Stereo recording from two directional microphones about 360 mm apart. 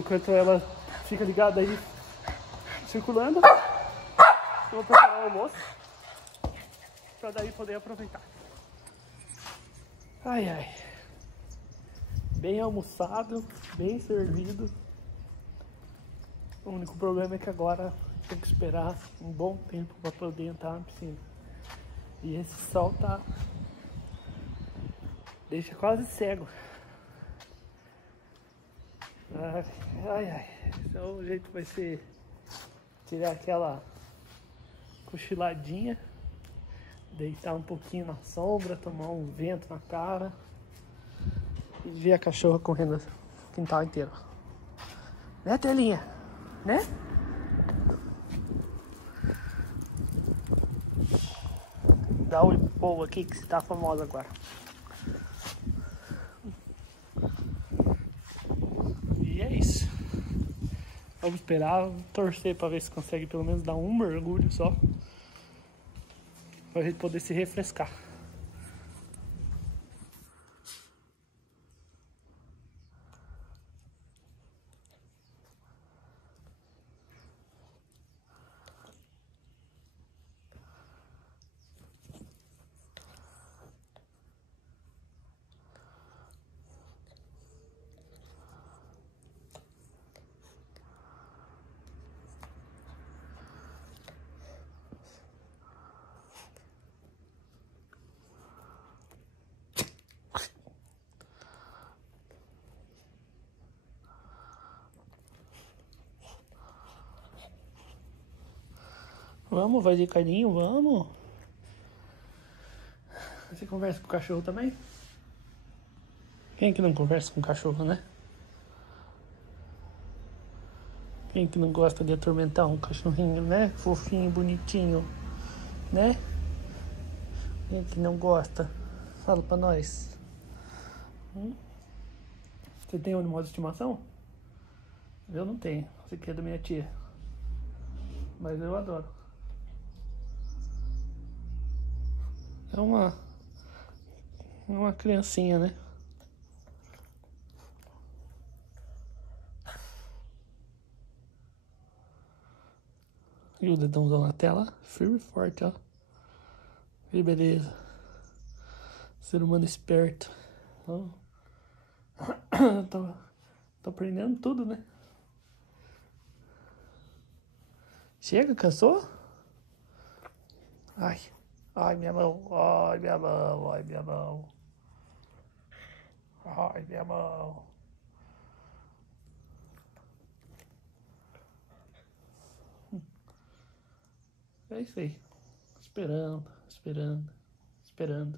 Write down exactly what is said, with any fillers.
Enquanto ela fica ligada aí, circulando, eu vou preparar o almoço para daí poder aproveitar. Ai, ai. Bem almoçado, bem servido. O único problema é que agora tem que esperar um bom tempo para poder entrar na piscina. E esse sol tá... deixa quase cego. Ai, ai, ai. Então o jeito vai ser tirar aquela cochiladinha, deitar um pouquinho na sombra, tomar um vento na cara e ver a cachorra correndo o quintal inteiro. Né, Telinha? Né? Dá um povo aqui que está famosa agora. E é isso. Vamos esperar, torcer para ver se consegue pelo menos dar um mergulho só, para a gente poder se refrescar. Vamos, vai de carinho, vamos. Você conversa com o cachorro também? Quem que não conversa com o cachorro, né? Quem que não gosta de atormentar um cachorrinho, né? Fofinho, bonitinho, né? Quem que não gosta? Fala pra nós. Hum? Você tem um animal de estimação? Eu não tenho. Você quer da minha tia. Mas eu adoro. É uma, uma criancinha, né? E o dedãozão na tela, firme e forte, ó. Que beleza. Ser humano esperto. Ó. tô, tô aprendendo tudo, né? Chega, cansou? Ai. Ai, minha mão, ai, minha mão, ai, minha mão. Ai, minha mão. É isso aí. Esperando, esperando, esperando.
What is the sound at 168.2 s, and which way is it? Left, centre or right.
Speech, right.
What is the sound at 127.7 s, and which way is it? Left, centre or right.
Speech, centre.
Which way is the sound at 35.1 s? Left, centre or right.
Centre.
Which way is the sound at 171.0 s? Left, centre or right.
Right.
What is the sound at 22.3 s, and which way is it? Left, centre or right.
Speech, centre.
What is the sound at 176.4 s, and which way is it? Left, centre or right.
Speech, right.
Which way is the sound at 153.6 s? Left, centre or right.
Right.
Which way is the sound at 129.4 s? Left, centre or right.
Right.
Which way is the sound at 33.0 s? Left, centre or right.
Centre.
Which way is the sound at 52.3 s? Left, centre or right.
Centre.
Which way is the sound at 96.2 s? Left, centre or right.
Centre.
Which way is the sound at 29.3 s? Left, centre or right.
Centre.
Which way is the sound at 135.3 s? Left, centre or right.
Centre.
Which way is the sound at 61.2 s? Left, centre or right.
Centre.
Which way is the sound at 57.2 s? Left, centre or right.
Right.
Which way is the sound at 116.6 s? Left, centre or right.
Centre.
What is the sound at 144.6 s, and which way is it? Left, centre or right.
Speech, centre.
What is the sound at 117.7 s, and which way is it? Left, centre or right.
Speech, centre.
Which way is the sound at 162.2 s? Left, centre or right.
Centre.